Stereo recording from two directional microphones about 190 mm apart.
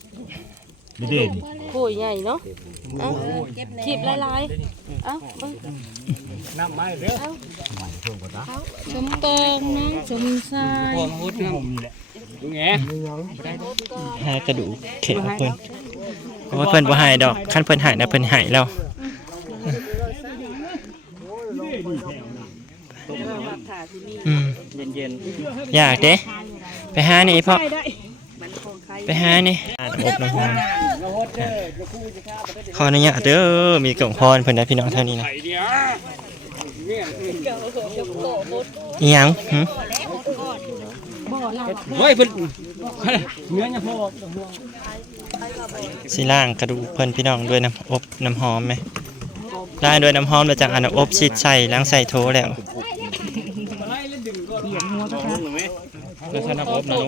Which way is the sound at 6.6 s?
55° right (ahead or behind).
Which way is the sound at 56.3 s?
65° right (ahead or behind).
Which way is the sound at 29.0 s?
15° right (ahead or behind).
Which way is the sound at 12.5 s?
70° right (ahead or behind).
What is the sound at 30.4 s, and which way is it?
Speech, 30° right (ahead or behind).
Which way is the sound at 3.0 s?
45° right (ahead or behind).